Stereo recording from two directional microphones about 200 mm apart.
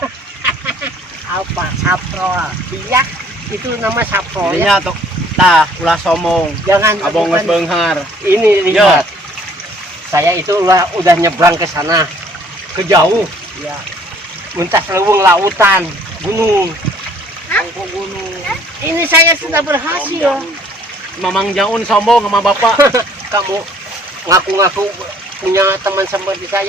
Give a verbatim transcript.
Apa sapro? Iya, itu nama sapro. Ininya ya? Tuh, tah, ulah somong. Jangan abong ngebenghar. Ini lihat. Yo. Saya itu udah, udah nyebrang ke sana, ke jauh. Ya. Muntas leweng lautan, gunung. Angko gunung. Ini saya sudah berhasil. Mamang Jaun sombong sama bapak. Kamu ngaku-ngaku punya teman seperti saya.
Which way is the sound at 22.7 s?
15° right (ahead or behind).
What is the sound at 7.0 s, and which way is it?
Speech, centre (ahead or behind).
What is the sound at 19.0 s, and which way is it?
Speech, 10° right (ahead or behind).